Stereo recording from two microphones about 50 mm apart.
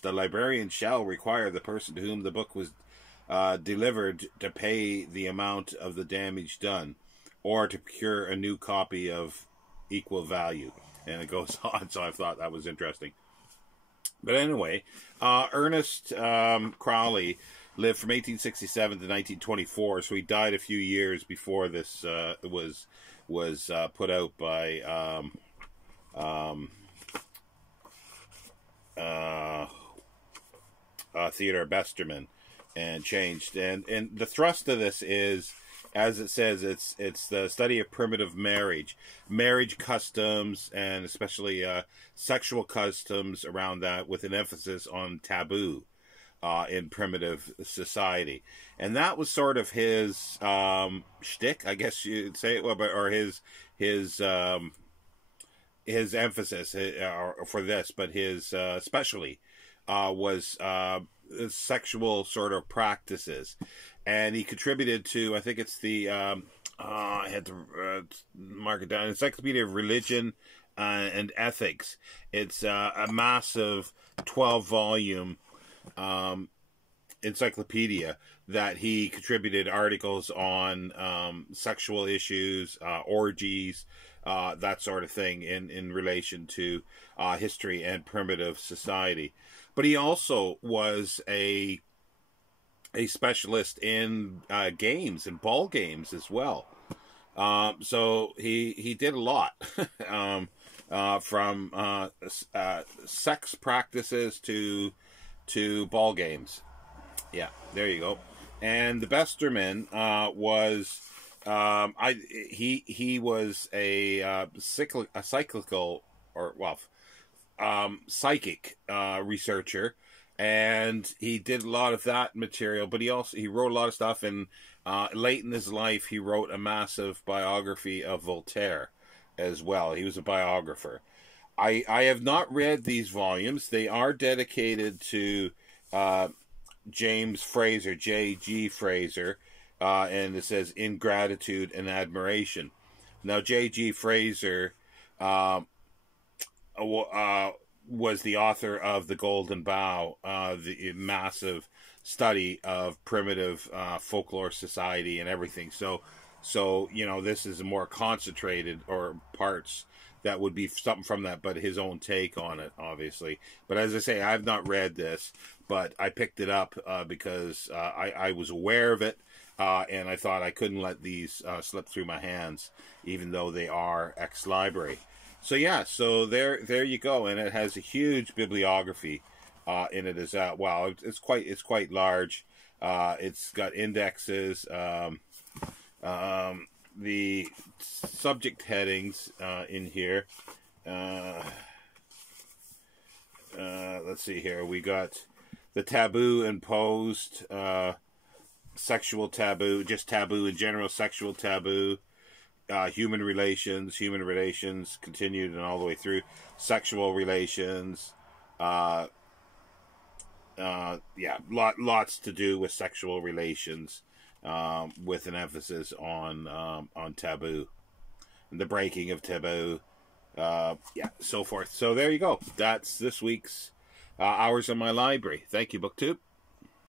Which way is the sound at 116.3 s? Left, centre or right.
Centre.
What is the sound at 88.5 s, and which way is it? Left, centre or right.
Speech, centre.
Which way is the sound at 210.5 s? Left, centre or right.
Right.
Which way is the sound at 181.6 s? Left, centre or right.
Right.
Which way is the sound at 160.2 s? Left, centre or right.
Right.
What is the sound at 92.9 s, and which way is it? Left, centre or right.
Speech, right.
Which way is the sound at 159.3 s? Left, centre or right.
Right.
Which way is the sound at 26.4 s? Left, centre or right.
Right.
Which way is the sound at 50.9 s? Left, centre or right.
Right.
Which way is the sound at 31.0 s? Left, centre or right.
Right.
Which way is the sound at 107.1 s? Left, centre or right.
Right.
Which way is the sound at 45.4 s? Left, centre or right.
Right.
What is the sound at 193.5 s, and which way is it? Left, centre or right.
Speech, right.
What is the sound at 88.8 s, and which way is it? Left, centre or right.
Speech, right.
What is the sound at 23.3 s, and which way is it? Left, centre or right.
Speech, right.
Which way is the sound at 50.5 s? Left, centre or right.
Right.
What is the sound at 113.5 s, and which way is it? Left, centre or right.
Speech, right.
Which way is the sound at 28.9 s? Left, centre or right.
Right.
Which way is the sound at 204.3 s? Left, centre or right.
Right.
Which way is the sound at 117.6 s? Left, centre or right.
Right.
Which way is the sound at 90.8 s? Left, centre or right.
Right.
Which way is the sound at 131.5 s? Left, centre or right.
Right.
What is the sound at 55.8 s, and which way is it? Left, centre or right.
Speech, right.